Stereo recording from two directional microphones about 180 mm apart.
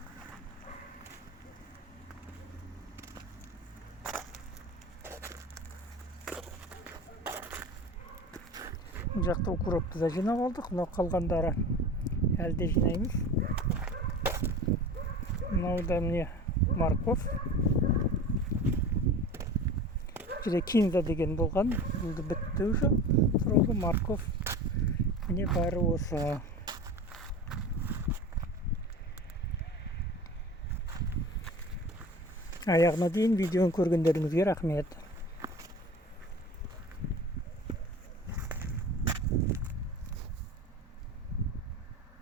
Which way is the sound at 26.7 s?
20° right (ahead or behind).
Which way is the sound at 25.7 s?
20° left (ahead or behind).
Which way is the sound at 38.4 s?
15° right (ahead or behind).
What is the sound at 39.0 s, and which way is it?
Walk, 20° right (ahead or behind).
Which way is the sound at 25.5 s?
Centre (ahead or behind).